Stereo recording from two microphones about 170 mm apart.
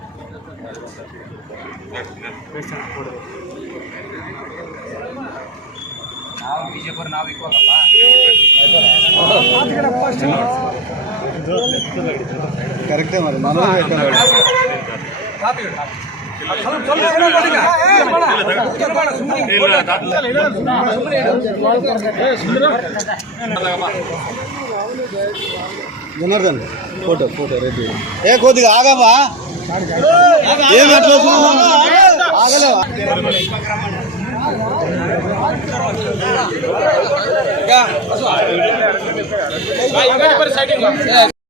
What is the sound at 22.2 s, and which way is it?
A man's voice, 90° left.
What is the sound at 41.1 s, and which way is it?
A man's voice, 25° right (ahead or behind).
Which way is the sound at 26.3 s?
50° right (ahead or behind).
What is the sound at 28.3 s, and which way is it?
Speech, 50° right (ahead or behind).